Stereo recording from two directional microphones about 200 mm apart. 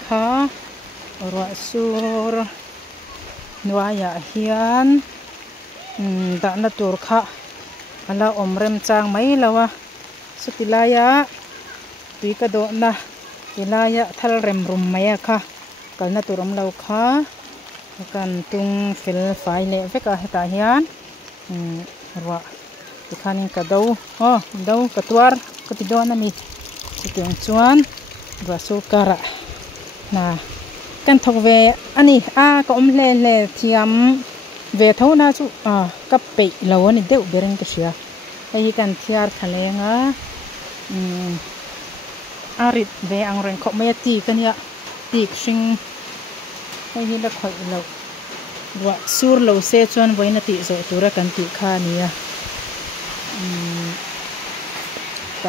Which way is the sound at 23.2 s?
15° left (ahead or behind).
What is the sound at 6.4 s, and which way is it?
Female singing, 5° left (ahead or behind).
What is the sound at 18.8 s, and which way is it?
Speech, 10° left (ahead or behind).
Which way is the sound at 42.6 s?
5° right (ahead or behind).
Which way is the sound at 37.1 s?
20° left (ahead or behind).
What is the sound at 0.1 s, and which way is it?
Speech, 5° left (ahead or behind).